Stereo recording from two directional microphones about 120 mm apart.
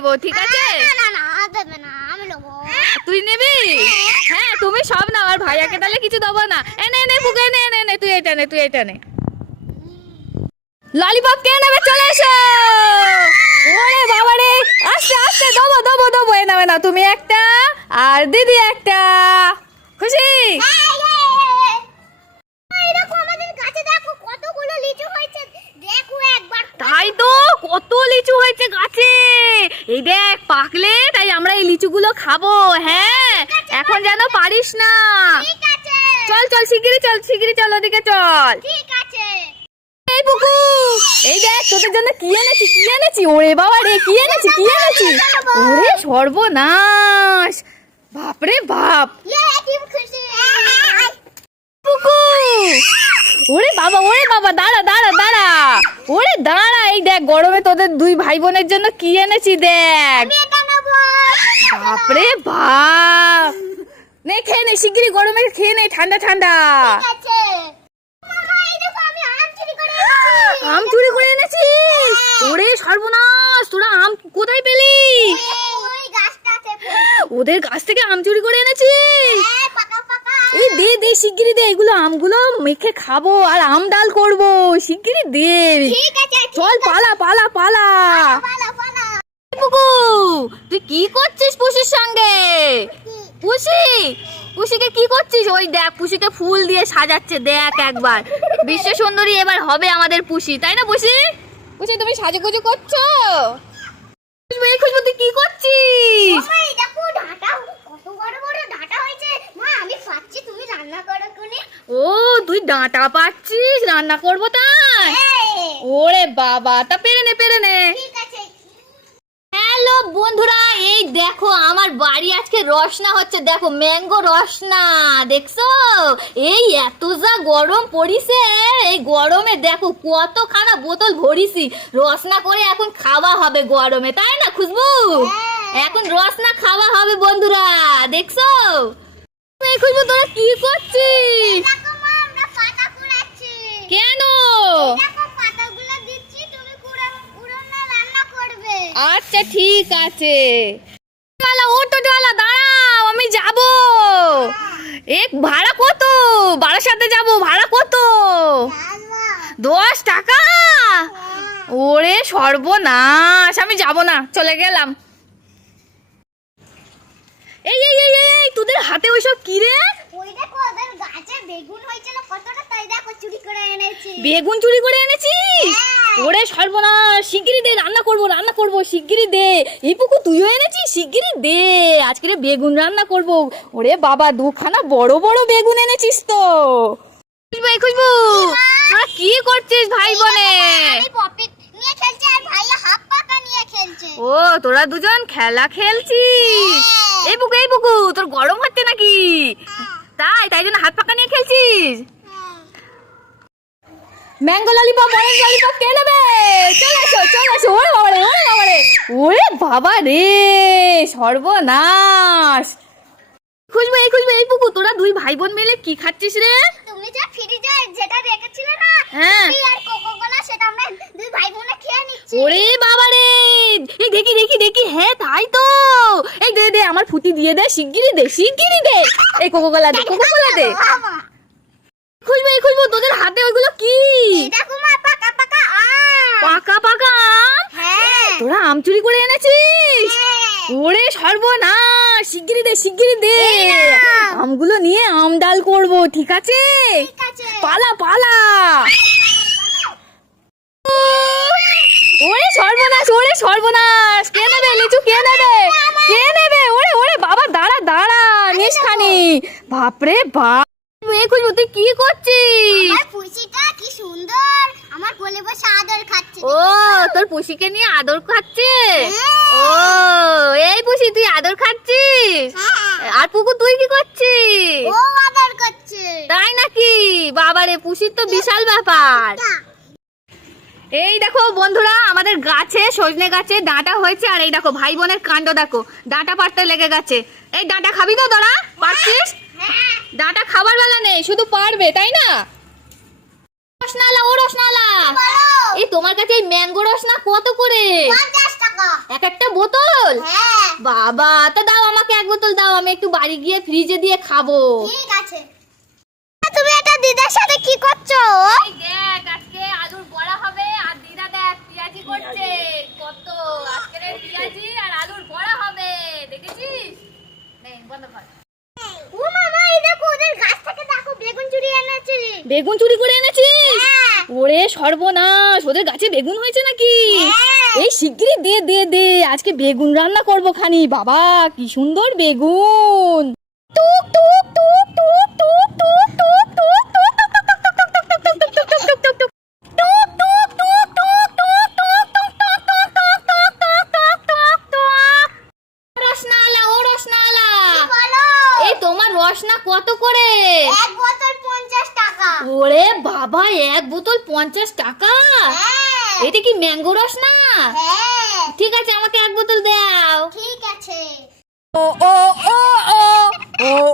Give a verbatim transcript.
ও ঠিক আছে না না দেবে না আমি নেব তুই নিবি হ্যাঁ তুমি সব নাও আর ভাইয়াকে তাহলে কিছু দেব না এ নে নে বুকে নে নে নে তুই এটা নে তুই এটা নে ললিপপ কে নেবে চলে এসো ওরে বাবা রে আস্তে আস্তে দেবো দেবো দেবো এ নাও না তুমি একটা আর দিদি একটা খুশি তাই তো কত লিচু হয়েছে গাছে এই দেখ পাকলে তাই আমরা এই লিচুগুলো খাবো হ্যাঁ এখন যেন পারিস না চল চল শিগগিরই চল শিগগিরই চল ওদিকে চল ঠিক আছে এই বুকু এই দেখ তোদের জন্য কি এনেছি কি এনেছি ওরে বাবা রে কি এনেছি কি এনেছি ওরে সর্বনাশ বাপরে বাপ বুকু ওরে বাবা ওরে বাবা দাঁড়া দাঁড়া দাঁড়া ওরে দাঁড়া এই দেখ গরমে তোদের দুই ভাই বোনের জন্য কি এনেছি দেখ বাপরে বাপ নে খেয়ে নে শিগগিরই গরমে খেয়ে নে ঠান্ডা ঠান্ডা আম চুরি করে এনেছিস ওরে সর্বনাশ তোরা আম কোথায় পেলি ওদের গাছ থেকে আম চুরি করে এনেছিস এই দে দে শিগগিরই দে এগুলো আমগুলো মেখে খাবো আর আম ডাল করবো শিগগিরই দে চল পালা পালা পালা তুই কি করছিস পুষির সঙ্গে পুষি পুষিকে কি করছিস ওই দেখ পুষিকে ফুল দিয়ে সাজাচ্ছে দেখ একবার বিশ্ব সুন্দরী এবার হবে আমাদের পুষি তাই না পুষি পুষি তুমি সাজুগুজু করছো এই খুশবু তুই কি করছিস ও তুই ডাঁটা পাচ্ছিস রান্না করবো তাই ওরে বাবা তা পেরে নে পেরে নে হ্যালো বন্ধুরা এই দেখো আমার বাড়ি আজকে রসনা হচ্ছে দেখো ম্যাঙ্গো রসনা দেখছো এই এত যা গরম পড়িছে এই গরমে দেখো কতখানা বোতল ভরিছি রসনা করে এখন খাওয়া হবে গরমে তাই না খুশবু এখন রসনা খাওয়া হবে বন্ধুরা দেখছো এই খুশবু তোরা কি করছিস কেন আচ্ছা ঠিক আছে অটো ডালা দাঁড়াও আমি যাব এক ভাড়া কত বাড়ার সাথে যাব ভাড়া কত দশ টাকা ওরে সর্বনাশ আমি যাব না চলে গেলাম এই এই এই এই তোদের হাতে ওইসব কি রে ওই দেখো ওদের গাছে বেগুন হয়েছিল কতটা তাই দেখো চুরি করে এনেছি বেগুন চুরি করে এনেছিস ওরে সর্বনাশ শিগগিরই দে রান্না করব রান্না করব শিগগিরই দে এই পুকু তুইও এনেছিস শিগগিরই দে আজকে বেগুন রান্না করব ওরে বাবা দুখানা বড় বড় বেগুন এনেছিস তো খুশবু তোরা কি করছিস ভাই বোনে? আমি পপি নিয়ে খেলছি আর ভাইয়া হাফ পাতা নিয়ে খেলছে। ও তোরা দুজন খেলা খেলছিস? এই বুকু এই বুকু তোর গরম হচ্ছে নাকি? তাই তাই জন্য হাত পাকা নিয়ে খেলছিস? ম্যাঙ্গো ললিপপ অরেঞ্জ ললিপপ কে নেবে? চলে এসো চলে এসো। ওরে বাবারে ওরে বাবারে ওরে বাবা রে সর্বনাশ। খুশবু এই খুশবু এই বুকু তোরা দুই ভাই বোন মিলে কি খাচ্ছিস রে? তুমি যা ফ্রিজে যেটা রেখেছিলে না কফি আর কোকোকোলা সেটা আমরা দুই ভাই বোনে খেয়ে নিচ্ছি। ওরে বাবা রে এই দেখি দেখি দেখি হ্যাঁ তাই তো। এই দে দে আমার ফুটি দিয়ে দে শিগগিরই দে শিগগিরই দে। এই কোকোকোলা দে কোকোকোলা দে। খুশবু এই খুশবু তোদের হাতে ওইগুলো কি? এটা কুমা পাকা পাকা আম। পাকা পাকা আম? হ্যাঁ। তোরা আম চুরি করে এনেছিস? ওরে সর্বনাশ শিগগিরই দে শিগগিরই দে। আমগুলো নিয়ে আম ডাল করব ঠিক আছে? ঠিক আছে। পালা পালা। ওরে সর্বনাশ ওরে সর্বনাশ কে নেবে লিচু কে নেবে কে নেবে? ওরে ওরে বাবা দাঁড়া দাঁড়া নিশখানি বাপরে বাপ। খুশবু তুই কি করছিস? আমার পুষিটা কি সুন্দর আমার কোলে বসে আদর খাচ্ছে। ও তোর পুষিকে নিয়ে আদর খাচ্ছে? ও এই পুষি তুই আদর খাচ্ছিস? আর পুকু তুই কি করছিস? ও আদর করছে। তাই নাকি? বাবারে পুষির তো বিশাল ব্যাপার। এই দেখো বন্ধুরা আমাদের গাছে সজনে গাছে ডাঁটা হয়েছে আর এই দেখো ভাই বোনের কাণ্ড দেখো ডাঁটা পাড়তে লেগে গেছে। এই ডাঁটা খাবি তো তোরা? পারছিস? ডাঁটা খাবার বেলা নেই শুধু পারবে তাই না? রসনালা ও রসনালা এই তোমার কাছে এই ম্যাঙ্গো রসনা কত করে? পঞ্চাশ টাকা এক একটা বোতল? হ্যাঁ। বাবা তো দাও আমাকে এক বোতল দাও আমি একটু বাড়ি গিয়ে ফ্রিজে দিয়ে খাবো। ঠিক আছে। তুমি এটা দিদার সাথে কি করছো? এই দেখ আজকে আলুর বড়া হবে আর দিদা দেখ পেঁয়াজি করছে কত আজকে পেঁয়াজি আর আলুর বড়া হবে দেখেছিস? নেই বন্ধ কর। ও মামা এই দেখো ওদের গাছ থেকে দেখো বেগুন চুরি এনেছি। বেগুন চুরি করে এনেছিস? ওরে সর্বনাশ ওদের গাছে বেগুন হয়েছে নাকি? এই শিগগিরই দে দে দে আজকে বেগুন রান্না করবো খানি। বাবা কি সুন্দর বেগুন। টুক টুক টুক টুক টুক টুক টুক টুক টুক রসনা কত করে? এক বোতল পঞ্চাশ টাকা। ওরে বাবা এক বোতল পঞ্চাশ টাকা? এটা কি ম্যাঙ্গো রসনা? হ্যাঁ। ঠিক আছে আমাকে এক বোতল দাও। ঠিক আছে। ও ও ও ও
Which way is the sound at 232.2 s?
35° right (ahead or behind).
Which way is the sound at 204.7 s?
20° right (ahead or behind).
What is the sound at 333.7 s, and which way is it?
Music, 30° right (ahead or behind).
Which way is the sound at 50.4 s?
15° left (ahead or behind).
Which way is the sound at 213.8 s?
25° right (ahead or behind).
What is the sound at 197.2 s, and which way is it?
Speech, 15° right (ahead or behind).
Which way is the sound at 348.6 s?
50° right (ahead or behind).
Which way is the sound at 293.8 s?
55° right (ahead or behind).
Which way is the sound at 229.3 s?
20° right (ahead or behind).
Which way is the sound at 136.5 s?
50° right (ahead or behind).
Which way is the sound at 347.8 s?
20° right (ahead or behind).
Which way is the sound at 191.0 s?
30° left (ahead or behind).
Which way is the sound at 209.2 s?
15° right (ahead or behind).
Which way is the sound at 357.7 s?
20° right (ahead or behind).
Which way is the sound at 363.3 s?
25° right (ahead or behind).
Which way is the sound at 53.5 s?
10° right (ahead or behind).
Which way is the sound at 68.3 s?
20° right (ahead or behind).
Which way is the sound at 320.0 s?
15° right (ahead or behind).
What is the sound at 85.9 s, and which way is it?
A child's voice, 80° right.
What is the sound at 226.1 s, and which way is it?
A child's voice, 25° right (ahead or behind).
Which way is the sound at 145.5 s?
35° right (ahead or behind).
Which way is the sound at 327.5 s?
20° right (ahead or behind).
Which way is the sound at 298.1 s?
25° right (ahead or behind).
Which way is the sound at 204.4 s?
15° right (ahead or behind).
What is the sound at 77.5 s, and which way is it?
Speech, 30° right (ahead or behind).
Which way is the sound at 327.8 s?
30° right (ahead or behind).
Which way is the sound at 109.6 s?
25° right (ahead or behind).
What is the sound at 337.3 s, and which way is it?
Owl, 20° right (ahead or behind).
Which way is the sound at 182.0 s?
40° right (ahead or behind).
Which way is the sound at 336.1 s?
25° right (ahead or behind).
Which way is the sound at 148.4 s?
35° right (ahead or behind).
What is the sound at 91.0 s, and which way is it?
A child's voice, 20° right (ahead or behind).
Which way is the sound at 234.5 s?
15° right (ahead or behind).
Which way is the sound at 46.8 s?
25° right (ahead or behind).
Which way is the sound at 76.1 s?
25° right (ahead or behind).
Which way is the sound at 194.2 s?
15° right (ahead or behind).